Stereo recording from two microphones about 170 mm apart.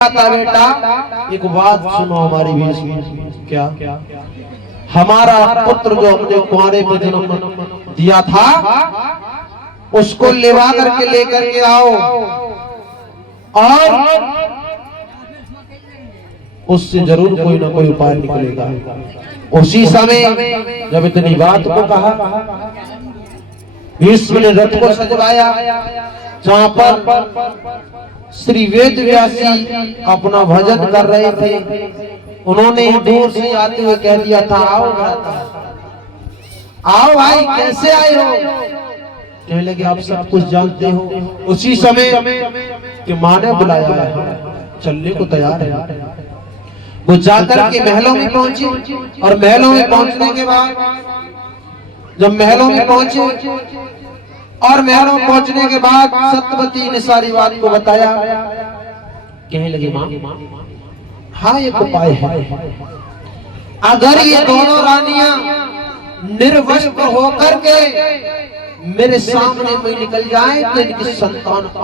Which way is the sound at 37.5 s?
35° right (ahead or behind).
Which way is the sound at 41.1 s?
30° right (ahead or behind).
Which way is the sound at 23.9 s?
35° right (ahead or behind).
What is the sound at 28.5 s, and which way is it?
A man's voice, 35° right (ahead or behind).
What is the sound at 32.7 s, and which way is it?
A man's voice, 35° right (ahead or behind).